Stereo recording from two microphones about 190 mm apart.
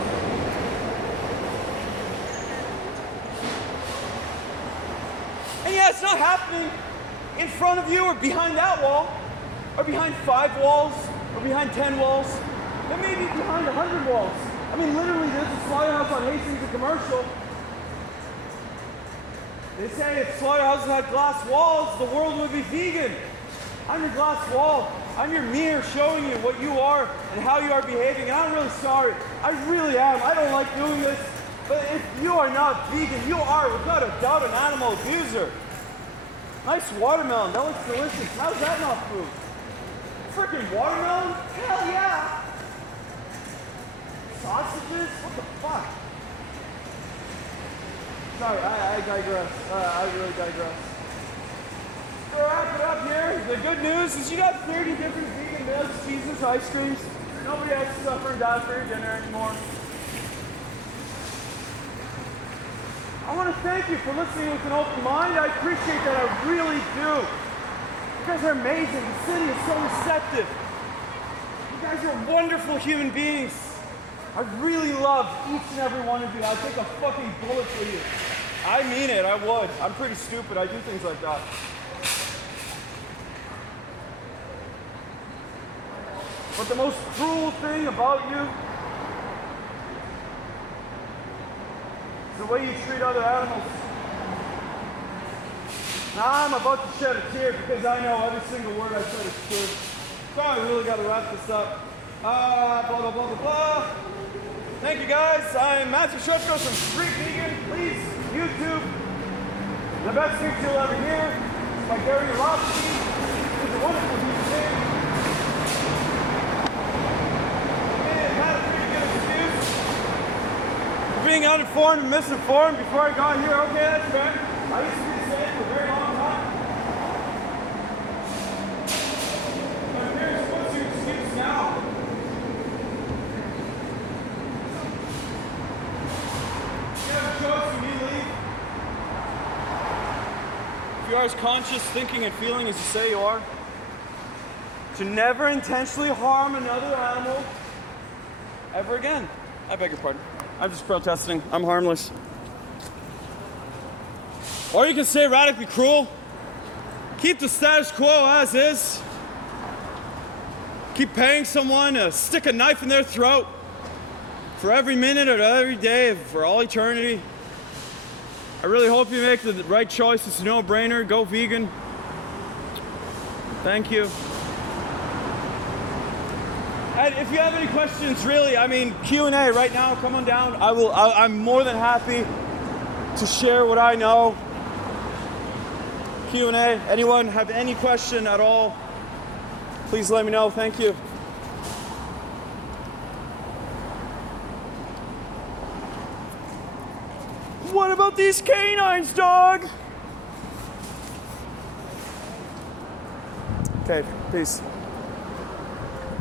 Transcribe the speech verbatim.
And yeah, it's not happening in front of you or behind that wall, or behind five walls, or behind ten walls. It may be behind a hundred walls. I mean, literally, there's a slaughterhouse on Hastings, a commercial. They say if slaughterhouses had glass walls, the world would be vegan. I'm your glass wall. I'm your mirror showing you what you are and how you are behaving. And I'm really sorry. I really am. I don't like doing this. But if you are not vegan, you are, without a doubt, an animal abuser. Nice watermelon. That looks delicious. How's that not food? Freaking watermelon? Hell yeah. Sausages? What the fuck? Sorry, I, I digress. Uh, I really digress. To wrap it up here, the good news is you got thirty different vegan meals, cheeses, ice creams. Nobody has to suffer and die for your dinner anymore. I want to thank you for listening with an open mind. I appreciate that, I really do. You guys are amazing. The city is so receptive. You guys are wonderful human beings. I really love each and every one of you. I'd take a fucking bullet for you. I mean it, I would. I'm pretty stupid, I do things like that. But the most cruel thing about you is the way you treat other animals. Now I'm about to shed a tear because I know every single word I said is true. So I really got to wrap this up. Uh, blah, blah, blah, blah, blah. Thank you guys. I'm Matthew Schutzko from Street Vegan. Please, YouTube. The best thing you'll ever hear is by Gary Rothstein. He's a wonderful human being. And had a pretty good excuse for being uninformed and misinformed before I got here. Okay, that's fair. I used to be the same for a very long time. But here's what's your excuse now? If you are as conscious, thinking, and feeling as you say you are, to never intentionally harm another animal ever again. I beg your pardon. I'm just protesting. I'm harmless. Or you can say radically cruel. Keep the status quo as is. Keep paying someone to stick a knife in their throat for every minute or every day for all eternity. I really hope you make the right choice. It's a no-brainer. Go vegan. Thank you. And if you have any questions, really, I mean, Q and A right now, come on down. I will, I, I'm more than happy to share what I know. Q and A. Anyone have any question at all, please let me know. Thank you. What about these canines, dog? Okay, peace.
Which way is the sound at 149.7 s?
35° left (ahead or behind).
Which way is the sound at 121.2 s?
30° left (ahead or behind).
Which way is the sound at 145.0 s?
10° left (ahead or behind).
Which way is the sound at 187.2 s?
55° right (ahead or behind).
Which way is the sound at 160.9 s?
55° left (ahead or behind).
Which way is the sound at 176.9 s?
45° left (ahead or behind).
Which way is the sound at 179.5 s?
45° left (ahead or behind).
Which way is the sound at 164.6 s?
55° left (ahead or behind).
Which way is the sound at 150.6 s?
20° left (ahead or behind).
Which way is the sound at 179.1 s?
30° left (ahead or behind).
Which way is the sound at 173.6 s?
60° left (ahead or behind).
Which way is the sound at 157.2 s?
55° left (ahead or behind).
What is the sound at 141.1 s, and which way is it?
Speech, 30° right (ahead or behind).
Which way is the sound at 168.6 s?
65° left (ahead or behind).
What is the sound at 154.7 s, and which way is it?
A man's voice, 30° left (ahead or behind).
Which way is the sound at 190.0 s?
Centre (ahead or behind).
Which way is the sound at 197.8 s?
20° right (ahead or behind).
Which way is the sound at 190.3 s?
10° left (ahead or behind).